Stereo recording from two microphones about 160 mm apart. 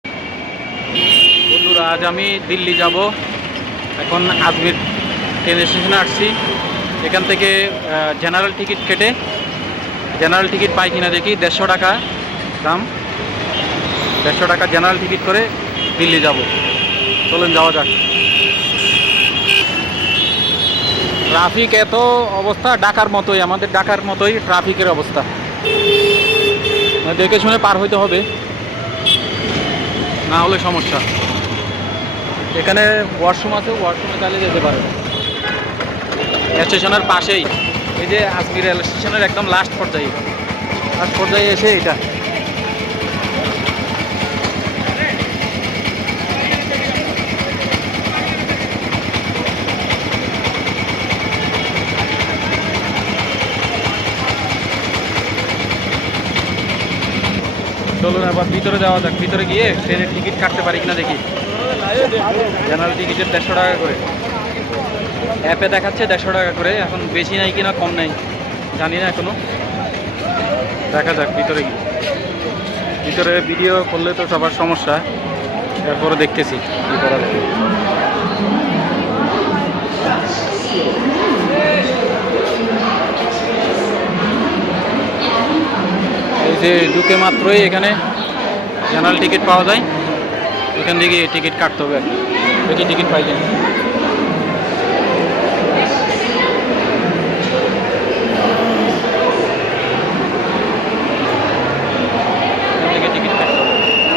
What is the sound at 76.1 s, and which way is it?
Speech, 5° right (ahead or behind).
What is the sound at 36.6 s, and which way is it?
Speech, 5° right (ahead or behind).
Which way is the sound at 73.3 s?
15° right (ahead or behind).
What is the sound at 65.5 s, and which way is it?
Speech, 10° left (ahead or behind).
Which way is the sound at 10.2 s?
10° right (ahead or behind).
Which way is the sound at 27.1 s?
35° right (ahead or behind).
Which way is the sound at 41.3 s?
25° right (ahead or behind).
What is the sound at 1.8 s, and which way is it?
Speech, 5° right (ahead or behind).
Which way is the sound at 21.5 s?
30° right (ahead or behind).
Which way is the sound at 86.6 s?
Centre (ahead or behind).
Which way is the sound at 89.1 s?
5° right (ahead or behind).